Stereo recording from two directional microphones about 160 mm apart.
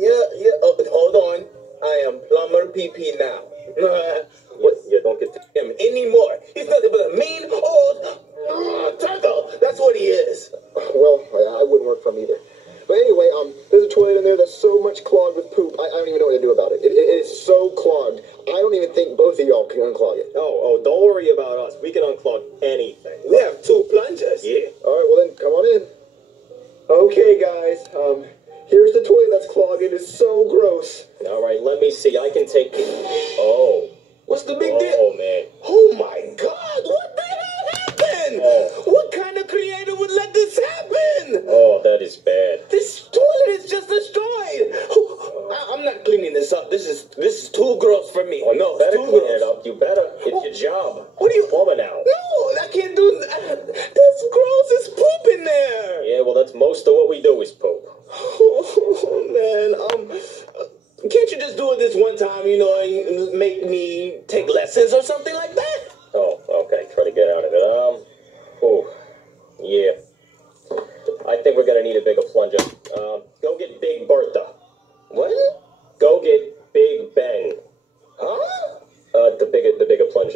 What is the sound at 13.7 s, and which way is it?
Radio, 45° right (ahead or behind).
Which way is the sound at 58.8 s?
45° right (ahead or behind).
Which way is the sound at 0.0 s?
45° right (ahead or behind).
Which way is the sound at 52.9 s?
45° right (ahead or behind).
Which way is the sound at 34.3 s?
40° right (ahead or behind).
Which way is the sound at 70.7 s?
45° right (ahead or behind).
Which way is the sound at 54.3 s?
45° right (ahead or behind).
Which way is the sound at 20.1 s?
45° right (ahead or behind).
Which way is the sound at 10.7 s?
45° right (ahead or behind).